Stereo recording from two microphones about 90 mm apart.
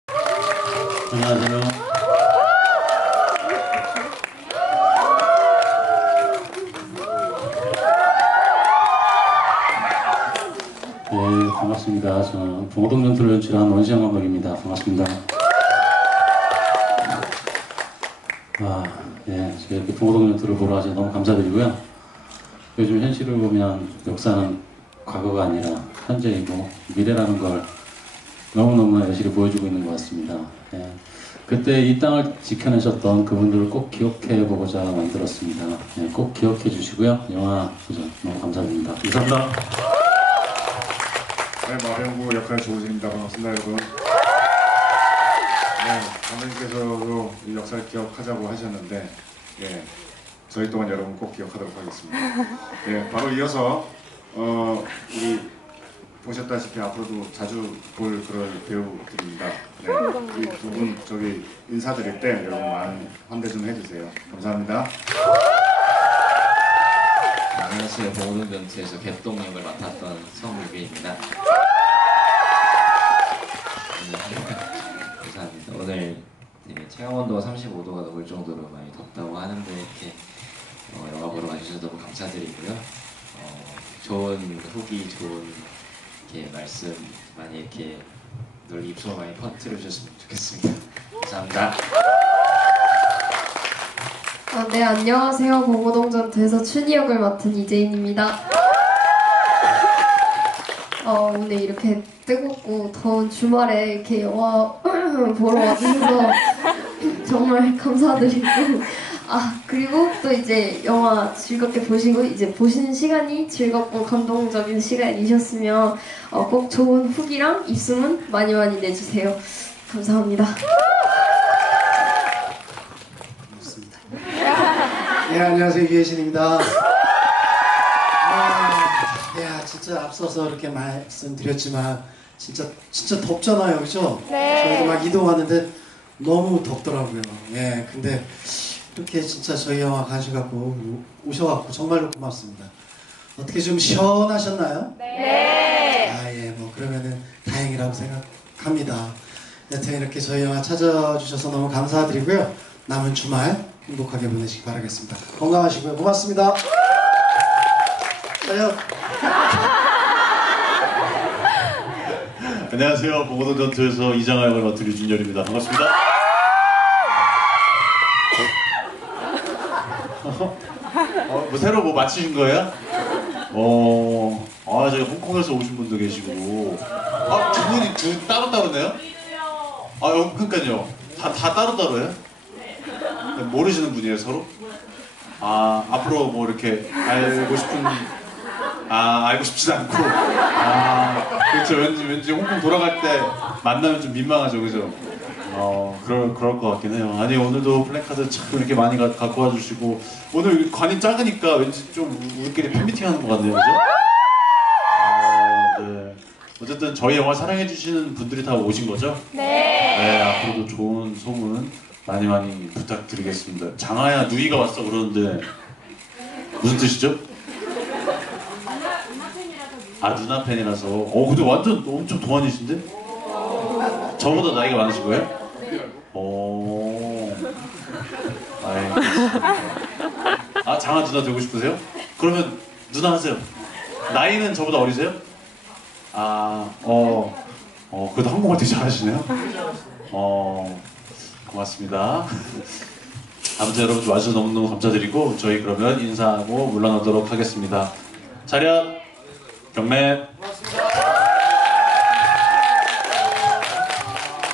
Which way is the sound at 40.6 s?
5° right (ahead or behind).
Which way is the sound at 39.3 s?
20° right (ahead or behind).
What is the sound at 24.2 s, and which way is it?
Speech, 5° right (ahead or behind).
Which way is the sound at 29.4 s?
Centre (ahead or behind).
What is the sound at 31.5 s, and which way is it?
Speech, centre (ahead or behind).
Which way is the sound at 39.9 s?
20° right (ahead or behind).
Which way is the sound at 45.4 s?
5° right (ahead or behind).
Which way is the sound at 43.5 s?
20° right (ahead or behind).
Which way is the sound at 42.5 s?
Centre (ahead or behind).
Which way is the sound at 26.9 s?
20° right (ahead or behind).